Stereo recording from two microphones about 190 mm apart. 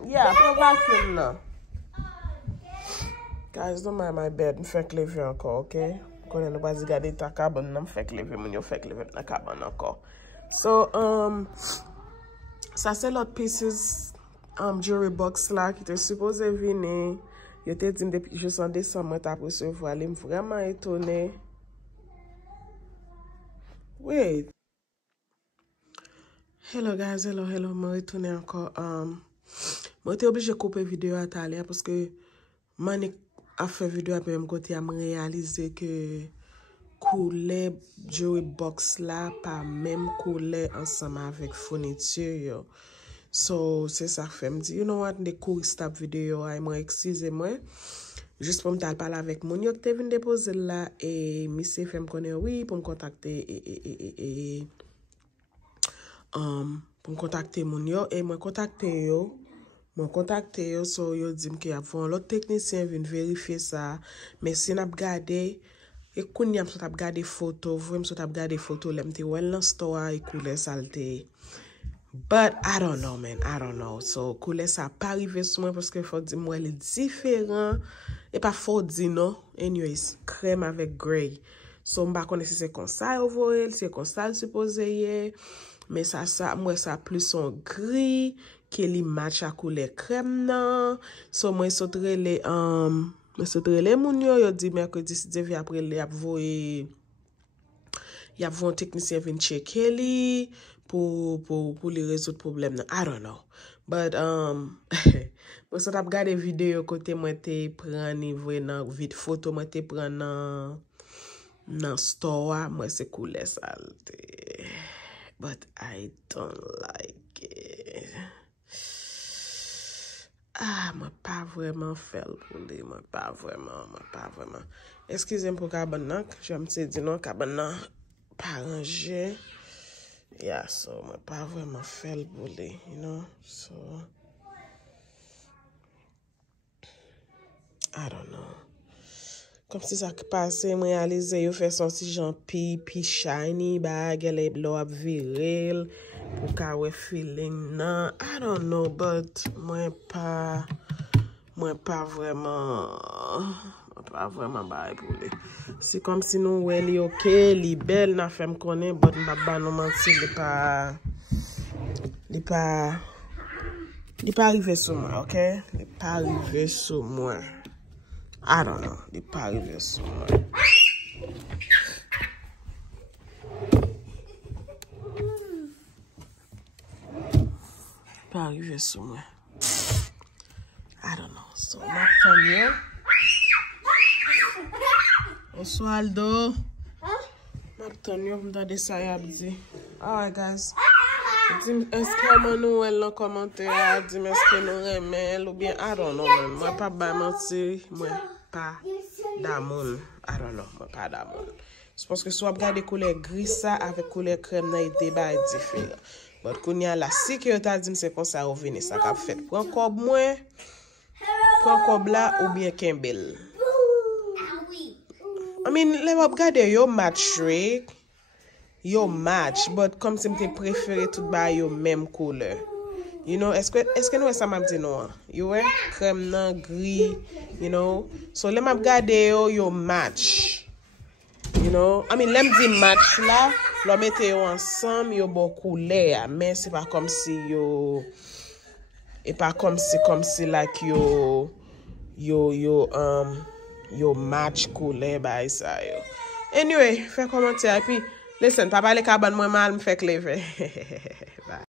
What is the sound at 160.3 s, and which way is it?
Speech, 15° right (ahead or behind).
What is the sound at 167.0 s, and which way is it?
A woman's voice, 15° right (ahead or behind).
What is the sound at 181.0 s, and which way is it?
Speech, 20° right (ahead or behind).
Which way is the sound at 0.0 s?
10° left (ahead or behind).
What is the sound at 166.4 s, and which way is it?
Speech, 40° right (ahead or behind).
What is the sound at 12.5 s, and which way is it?
Speech, centre (ahead or behind).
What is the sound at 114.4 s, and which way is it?
Speech, 5° right (ahead or behind).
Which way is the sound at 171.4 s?
5° right (ahead or behind).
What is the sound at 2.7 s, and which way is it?
A child's voice, 5° right (ahead or behind).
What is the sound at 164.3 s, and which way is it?
A woman's voice, 20° right (ahead or behind).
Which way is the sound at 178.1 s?
10° left (ahead or behind).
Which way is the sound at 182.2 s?
5° right (ahead or behind).